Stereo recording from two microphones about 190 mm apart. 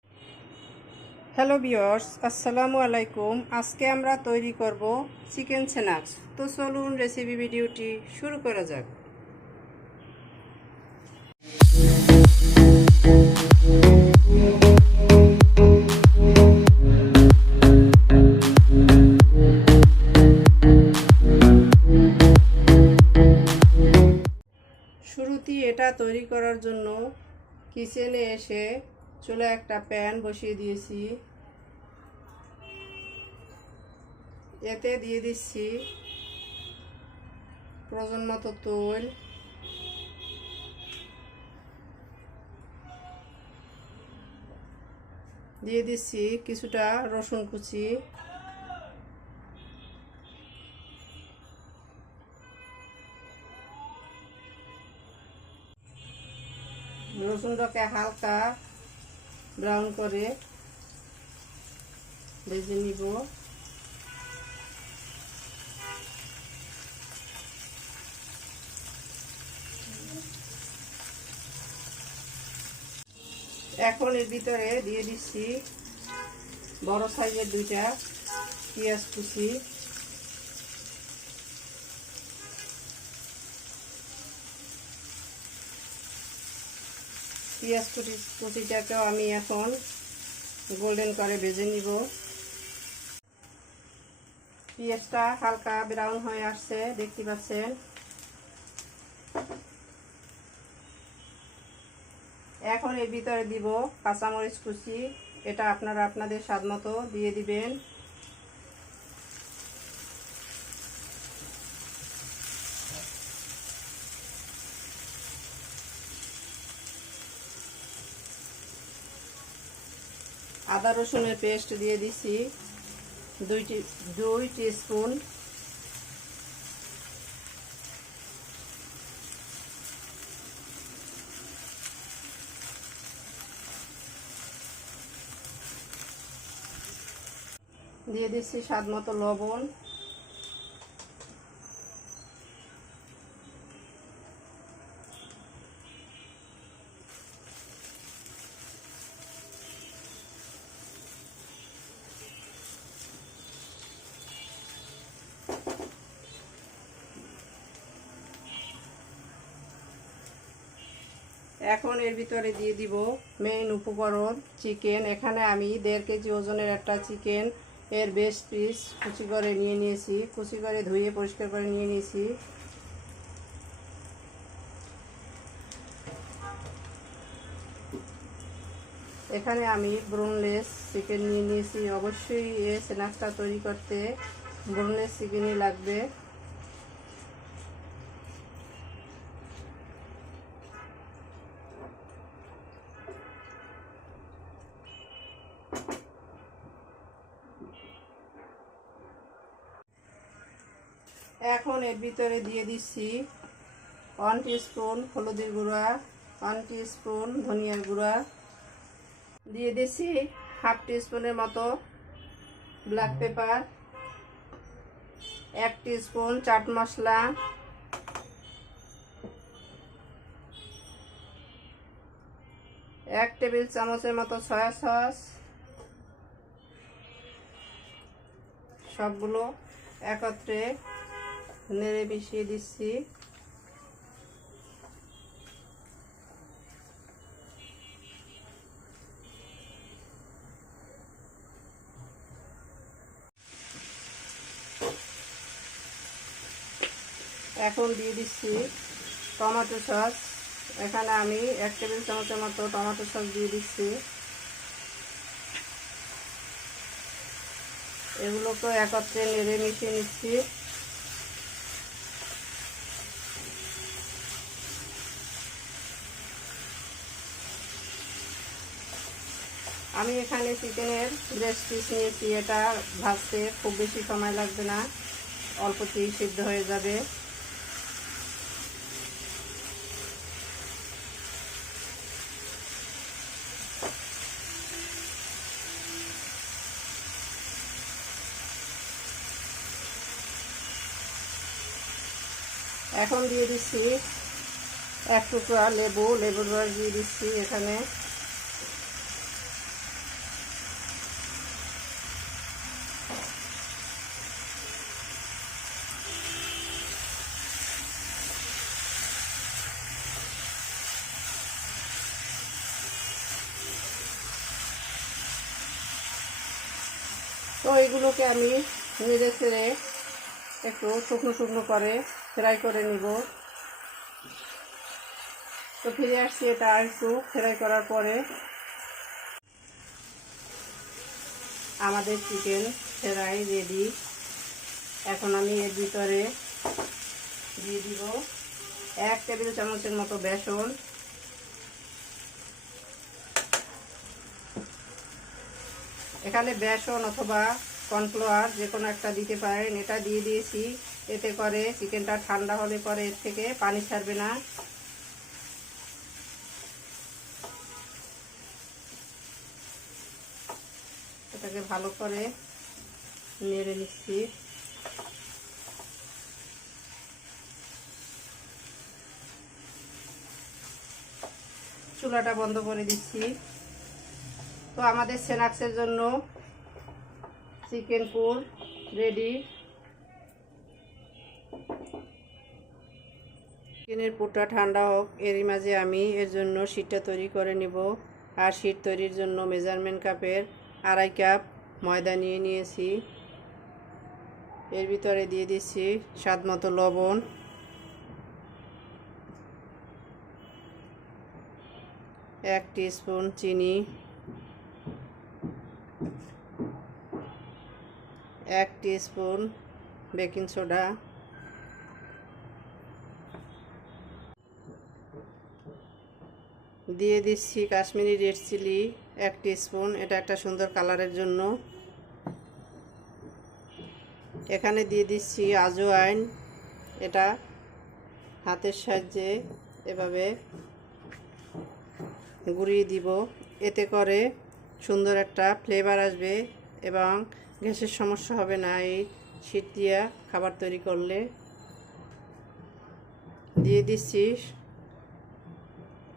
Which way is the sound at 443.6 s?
45° right (ahead or behind).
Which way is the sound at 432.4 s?
40° right (ahead or behind).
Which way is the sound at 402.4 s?
40° right (ahead or behind).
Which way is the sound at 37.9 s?
45° right (ahead or behind).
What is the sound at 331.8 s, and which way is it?
Speech, centre (ahead or behind).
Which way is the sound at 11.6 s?
Centre (ahead or behind).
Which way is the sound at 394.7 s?
30° right (ahead or behind).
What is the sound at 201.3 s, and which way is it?
Speech, 25° right (ahead or behind).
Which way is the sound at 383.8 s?
40° right (ahead or behind).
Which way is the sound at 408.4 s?
40° right (ahead or behind).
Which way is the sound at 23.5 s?
Centre (ahead or behind).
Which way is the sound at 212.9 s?
15° right (ahead or behind).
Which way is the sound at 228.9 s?
5° right (ahead or behind).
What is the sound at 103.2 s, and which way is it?
Speech, 10° right (ahead or behind).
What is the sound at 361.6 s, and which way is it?
Speech, centre (ahead or behind).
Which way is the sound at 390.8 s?
45° right (ahead or behind).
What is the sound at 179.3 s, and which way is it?
Speech, 15° right (ahead or behind).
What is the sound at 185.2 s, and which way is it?
Speech, 10° right (ahead or behind).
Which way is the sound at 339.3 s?
10° right (ahead or behind).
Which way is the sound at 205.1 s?
20° right (ahead or behind).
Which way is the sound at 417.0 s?
40° right (ahead or behind).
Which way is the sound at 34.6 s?
45° right (ahead or behind).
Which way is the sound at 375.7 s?
Centre (ahead or behind).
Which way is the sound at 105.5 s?
5° right (ahead or behind).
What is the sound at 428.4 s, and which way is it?
A woman's voice, 30° right (ahead or behind).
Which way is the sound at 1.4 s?
5° left (ahead or behind).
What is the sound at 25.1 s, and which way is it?
Speech, 50° right (ahead or behind).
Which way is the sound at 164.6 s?
30° right (ahead or behind).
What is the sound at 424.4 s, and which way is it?
A woman's voice, 40° right (ahead or behind).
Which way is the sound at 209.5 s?
10° right (ahead or behind).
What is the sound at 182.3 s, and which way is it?
Speech, 15° right (ahead or behind).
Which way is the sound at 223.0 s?
10° right (ahead or behind).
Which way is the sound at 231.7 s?
Centre (ahead or behind).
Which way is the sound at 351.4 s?
Centre (ahead or behind).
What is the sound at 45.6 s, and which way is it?
Speech, 40° right (ahead or behind).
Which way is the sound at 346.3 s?
5° right (ahead or behind).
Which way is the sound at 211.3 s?
5° right (ahead or behind).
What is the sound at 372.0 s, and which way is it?
Speech, centre (ahead or behind).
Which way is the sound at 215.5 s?
10° right (ahead or behind).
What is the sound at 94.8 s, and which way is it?
Speech, 10° right (ahead or behind).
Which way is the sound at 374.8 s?
Centre (ahead or behind).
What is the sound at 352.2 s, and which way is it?
Speech, centre (ahead or behind).